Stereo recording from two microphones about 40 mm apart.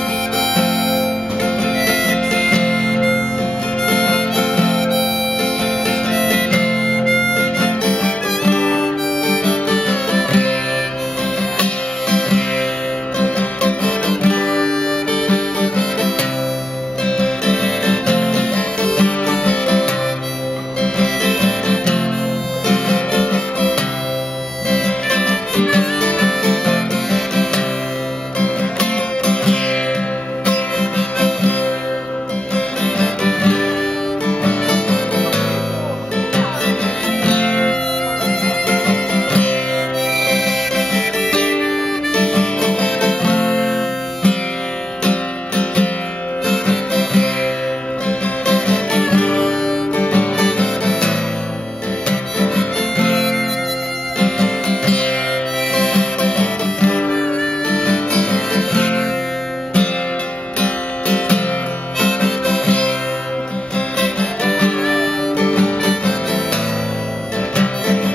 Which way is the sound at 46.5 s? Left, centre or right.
Centre.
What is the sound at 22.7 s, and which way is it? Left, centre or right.
Music, left.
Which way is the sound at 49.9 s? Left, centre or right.
Left.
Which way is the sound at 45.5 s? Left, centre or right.
Left.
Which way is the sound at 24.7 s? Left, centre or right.
Left.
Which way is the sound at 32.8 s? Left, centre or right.
Left.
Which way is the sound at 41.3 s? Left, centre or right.
Left.